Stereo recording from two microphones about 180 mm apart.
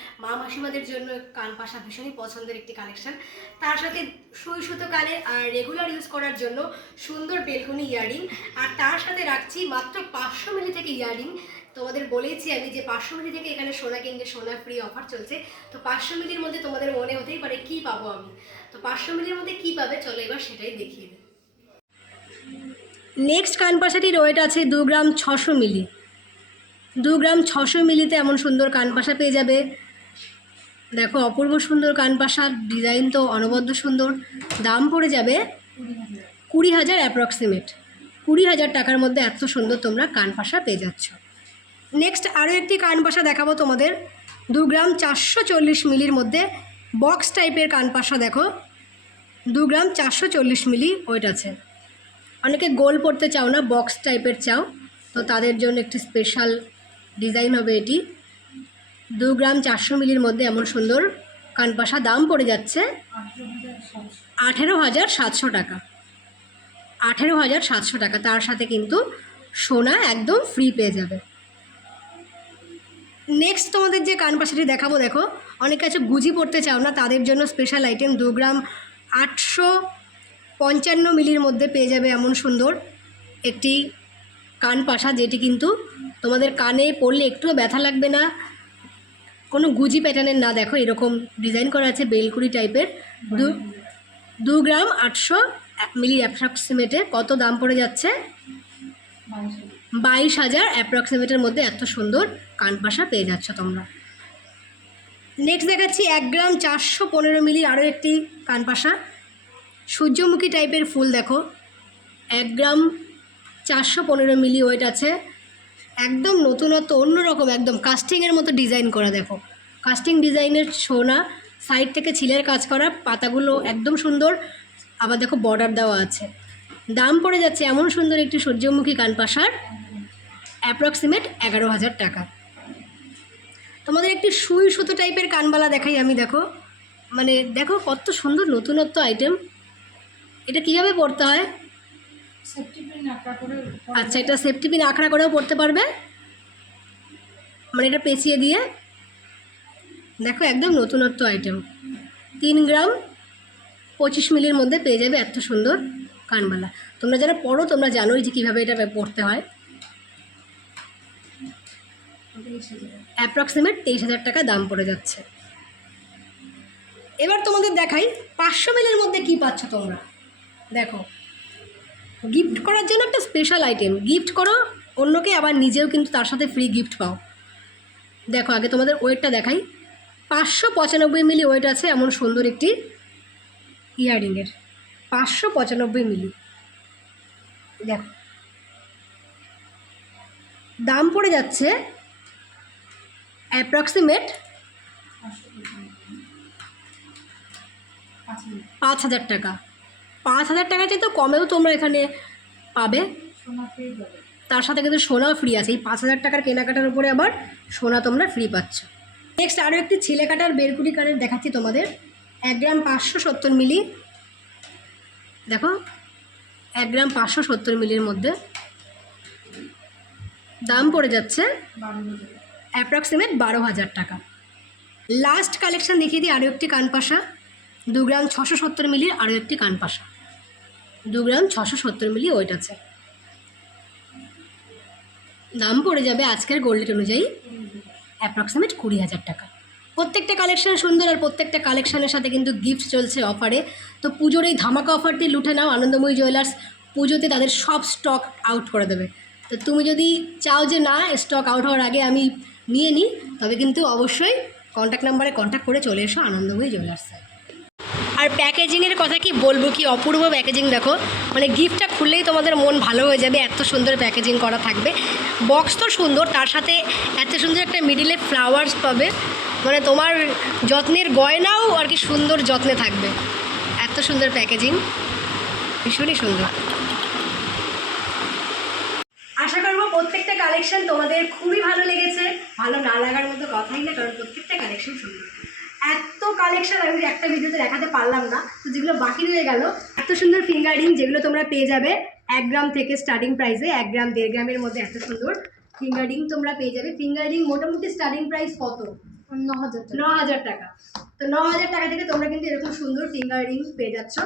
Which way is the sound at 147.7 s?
25° left (ahead or behind).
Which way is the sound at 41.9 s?
50° left (ahead or behind).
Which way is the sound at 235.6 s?
30° left (ahead or behind).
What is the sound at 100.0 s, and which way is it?
Speech, 30° left (ahead or behind).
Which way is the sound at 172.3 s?
50° left (ahead or behind).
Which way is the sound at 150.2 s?
45° left (ahead or behind).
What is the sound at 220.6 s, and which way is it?
A woman's voice, 25° left (ahead or behind).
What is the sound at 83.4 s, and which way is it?
A woman's voice, 40° left (ahead or behind).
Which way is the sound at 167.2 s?
65° left (ahead or behind).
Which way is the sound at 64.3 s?
30° left (ahead or behind).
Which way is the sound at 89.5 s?
30° left (ahead or behind).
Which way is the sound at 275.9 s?
5° right (ahead or behind).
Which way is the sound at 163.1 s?
30° left (ahead or behind).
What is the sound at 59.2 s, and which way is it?
A woman's voice, 25° left (ahead or behind).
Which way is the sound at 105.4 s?
50° left (ahead or behind).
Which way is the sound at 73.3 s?
60° left (ahead or behind).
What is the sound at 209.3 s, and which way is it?
A woman's voice, 60° left (ahead or behind).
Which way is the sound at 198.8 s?
30° left (ahead or behind).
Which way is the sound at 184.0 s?
25° left (ahead or behind).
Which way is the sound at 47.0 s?
55° left (ahead or behind).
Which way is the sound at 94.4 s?
25° left (ahead or behind).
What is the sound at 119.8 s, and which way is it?
A woman's voice, 35° left (ahead or behind).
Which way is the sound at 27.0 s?
30° left (ahead or behind).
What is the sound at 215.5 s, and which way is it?
A woman's voice, 25° left (ahead or behind).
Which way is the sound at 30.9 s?
30° left (ahead or behind).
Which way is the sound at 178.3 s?
30° left (ahead or behind).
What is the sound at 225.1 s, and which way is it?
A woman's voice, 55° left (ahead or behind).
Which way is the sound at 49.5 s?
55° left (ahead or behind).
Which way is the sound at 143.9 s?
30° left (ahead or behind).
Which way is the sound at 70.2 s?
25° left (ahead or behind).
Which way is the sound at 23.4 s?
30° left (ahead or behind).